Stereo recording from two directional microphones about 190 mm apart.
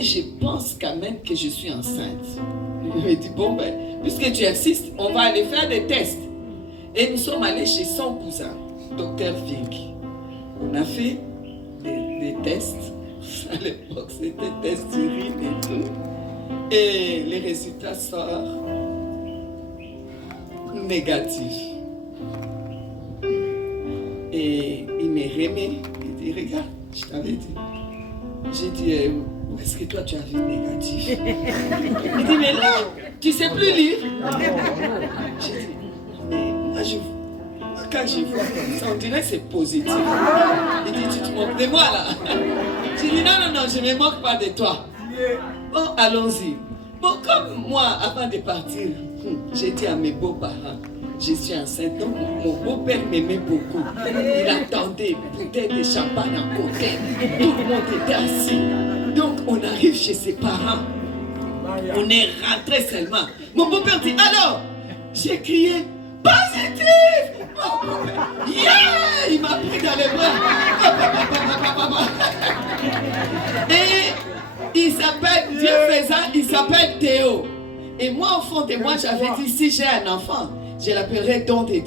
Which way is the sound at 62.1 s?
35° right (ahead or behind).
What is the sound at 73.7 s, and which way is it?
Speech, 35° right (ahead or behind).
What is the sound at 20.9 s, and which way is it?
Speech, 35° right (ahead or behind).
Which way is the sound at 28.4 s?
35° right (ahead or behind).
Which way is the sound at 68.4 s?
35° right (ahead or behind).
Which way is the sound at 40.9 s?
35° right (ahead or behind).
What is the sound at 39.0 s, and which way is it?
Speech, 35° right (ahead or behind).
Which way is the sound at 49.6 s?
35° right (ahead or behind).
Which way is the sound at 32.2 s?
35° right (ahead or behind).